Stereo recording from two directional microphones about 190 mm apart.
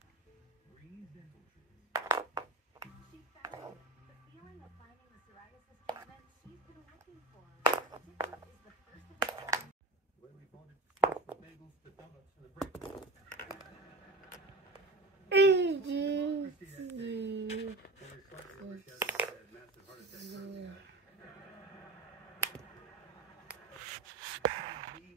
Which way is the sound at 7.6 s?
20° right (ahead or behind).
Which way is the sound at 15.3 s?
60° right (ahead or behind).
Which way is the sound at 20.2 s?
65° right (ahead or behind).